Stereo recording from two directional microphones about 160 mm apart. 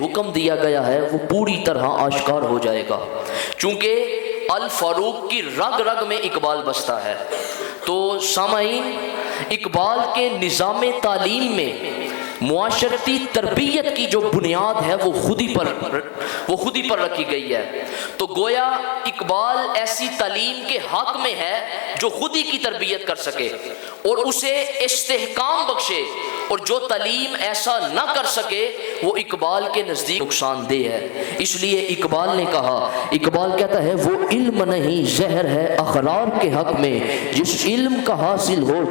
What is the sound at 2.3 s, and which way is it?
Speech, 30° left (ahead or behind).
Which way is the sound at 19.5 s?
10° left (ahead or behind).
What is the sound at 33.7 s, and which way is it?
A woman's voice, 20° left (ahead or behind).